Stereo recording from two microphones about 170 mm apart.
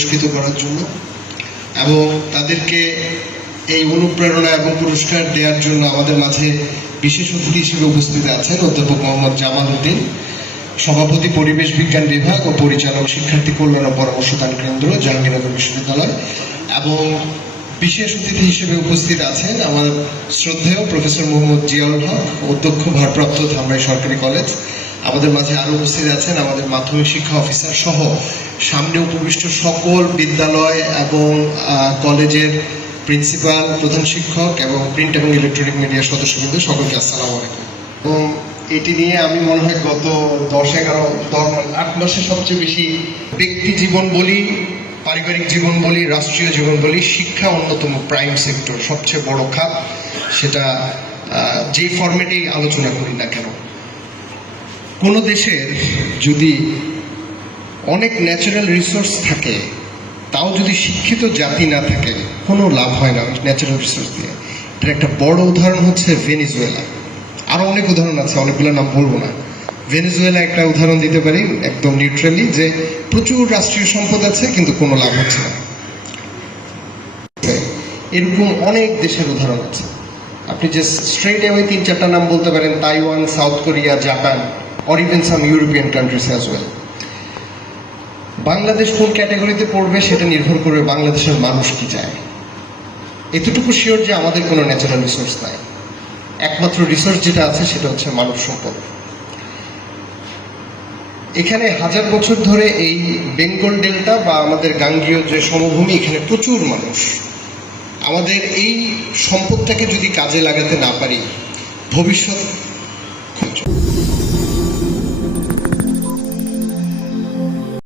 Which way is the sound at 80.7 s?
60° right (ahead or behind).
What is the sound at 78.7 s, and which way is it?
A man's voice, 60° right (ahead or behind).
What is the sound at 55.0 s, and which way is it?
A man's voice, 50° right (ahead or behind).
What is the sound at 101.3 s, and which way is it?
A man's voice, 65° right (ahead or behind).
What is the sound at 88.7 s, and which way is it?
A man's voice, 70° right (ahead or behind).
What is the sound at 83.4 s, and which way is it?
A man's voice, 60° right (ahead or behind).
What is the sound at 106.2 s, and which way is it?
A man's voice, 55° right (ahead or behind).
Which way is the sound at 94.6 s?
65° right (ahead or behind).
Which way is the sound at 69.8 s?
55° right (ahead or behind).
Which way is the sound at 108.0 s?
50° right (ahead or behind).